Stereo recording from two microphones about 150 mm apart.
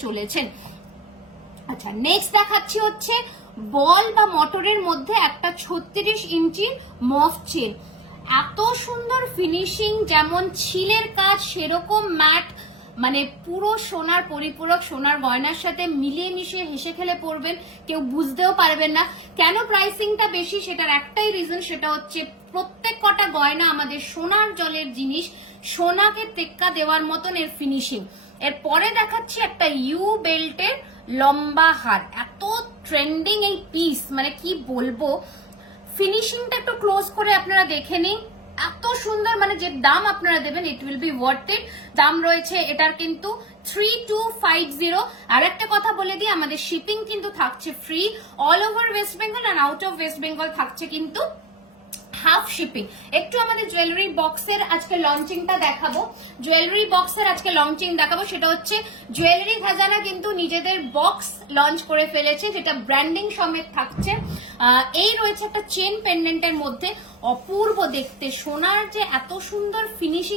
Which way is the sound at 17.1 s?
45° right (ahead or behind).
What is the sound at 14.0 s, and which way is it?
Speech, 40° right (ahead or behind).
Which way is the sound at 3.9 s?
45° right (ahead or behind).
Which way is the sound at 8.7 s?
40° right (ahead or behind).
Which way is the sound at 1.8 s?
45° right (ahead or behind).